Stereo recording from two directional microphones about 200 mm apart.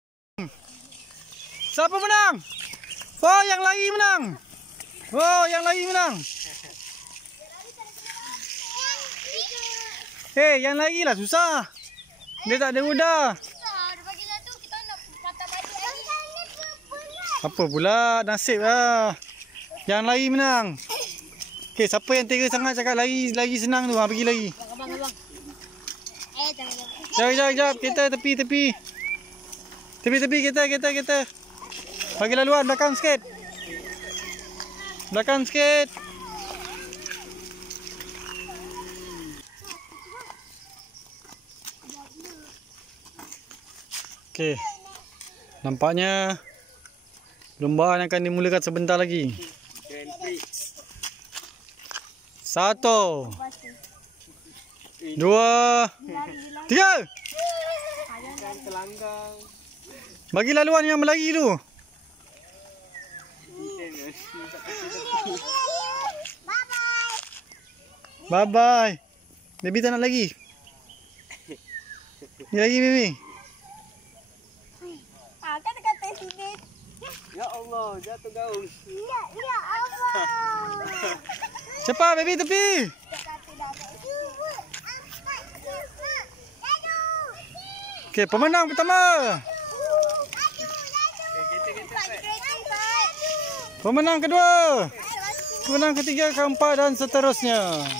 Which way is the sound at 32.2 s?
5° left (ahead or behind).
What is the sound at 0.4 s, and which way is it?
Speech, 5° left (ahead or behind).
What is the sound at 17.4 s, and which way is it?
Speech, centre (ahead or behind).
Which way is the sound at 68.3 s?
5° left (ahead or behind).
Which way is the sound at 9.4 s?
60° left (ahead or behind).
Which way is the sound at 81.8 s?
5° left (ahead or behind).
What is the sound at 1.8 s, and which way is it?
Speech, centre (ahead or behind).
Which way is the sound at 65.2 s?
15° left (ahead or behind).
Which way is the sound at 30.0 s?
10° left (ahead or behind).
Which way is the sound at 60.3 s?
5° left (ahead or behind).